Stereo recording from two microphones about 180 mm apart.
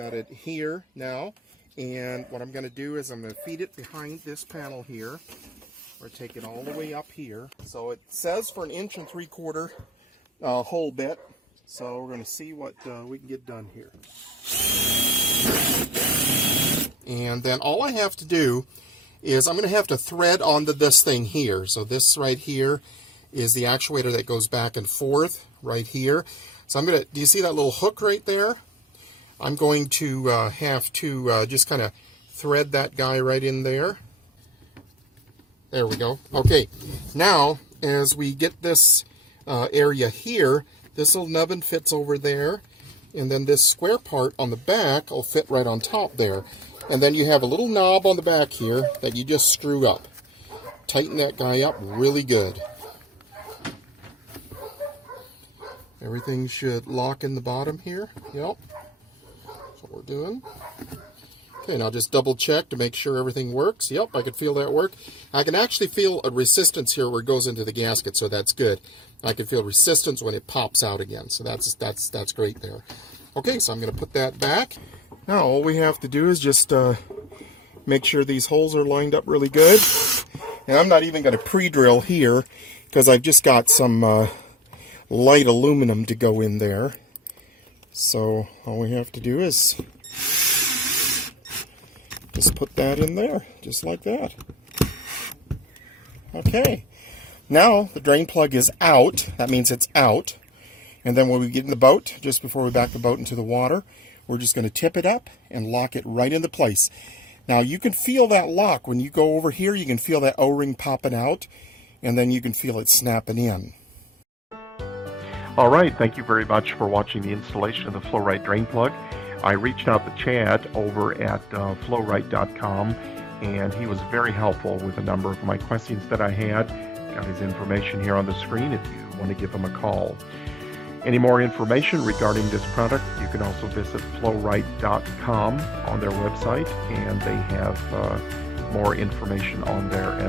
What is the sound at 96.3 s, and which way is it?
Speech, 55° left (ahead or behind).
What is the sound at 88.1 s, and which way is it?
A man's voice, 50° left (ahead or behind).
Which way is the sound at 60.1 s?
20° left (ahead or behind).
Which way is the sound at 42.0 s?
20° left (ahead or behind).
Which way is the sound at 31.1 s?
15° left (ahead or behind).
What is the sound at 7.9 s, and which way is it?
Speech, 45° left (ahead or behind).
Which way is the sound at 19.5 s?
35° left (ahead or behind).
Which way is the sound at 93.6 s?
50° left (ahead or behind).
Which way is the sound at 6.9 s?
5° left (ahead or behind).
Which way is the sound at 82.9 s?
45° left (ahead or behind).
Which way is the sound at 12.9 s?
5° left (ahead or behind).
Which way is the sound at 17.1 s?
20° left (ahead or behind).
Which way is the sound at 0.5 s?
20° left (ahead or behind).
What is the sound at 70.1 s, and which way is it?
Speech, 25° left (ahead or behind).